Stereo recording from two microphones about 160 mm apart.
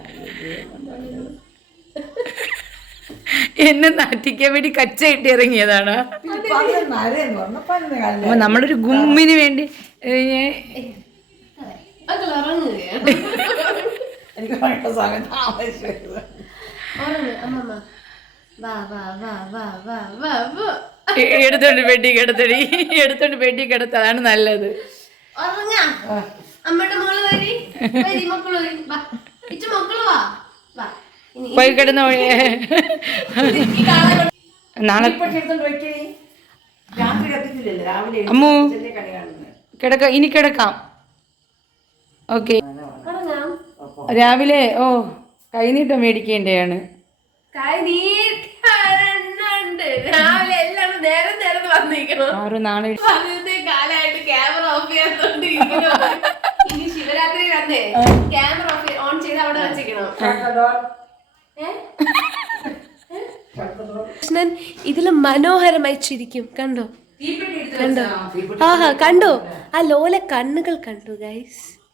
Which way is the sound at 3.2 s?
Centre (ahead or behind).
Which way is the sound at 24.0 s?
Centre (ahead or behind).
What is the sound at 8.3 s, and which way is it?
A woman's voice, 5° left (ahead or behind).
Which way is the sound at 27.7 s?
Centre (ahead or behind).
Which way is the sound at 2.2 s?
5° right (ahead or behind).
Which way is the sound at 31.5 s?
5° left (ahead or behind).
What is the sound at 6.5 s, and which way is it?
Speech, 35° left (ahead or behind).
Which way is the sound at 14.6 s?
35° left (ahead or behind).